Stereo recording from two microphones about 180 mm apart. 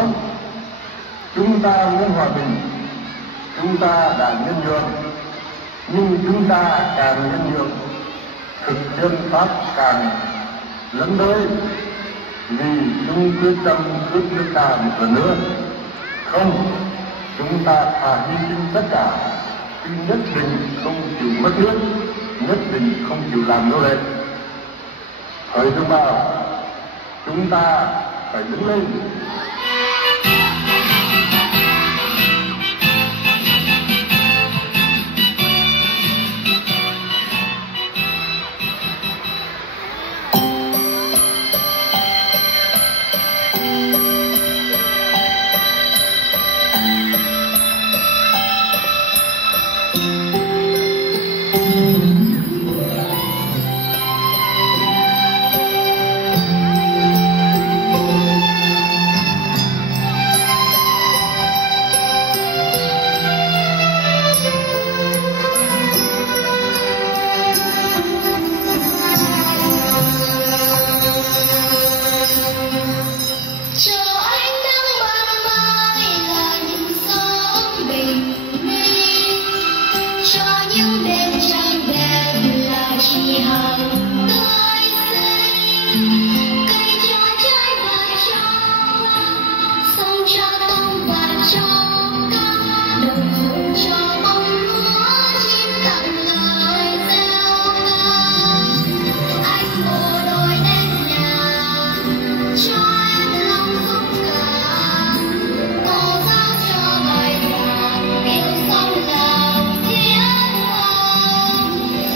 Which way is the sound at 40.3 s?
40° left (ahead or behind).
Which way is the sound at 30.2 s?
45° left (ahead or behind).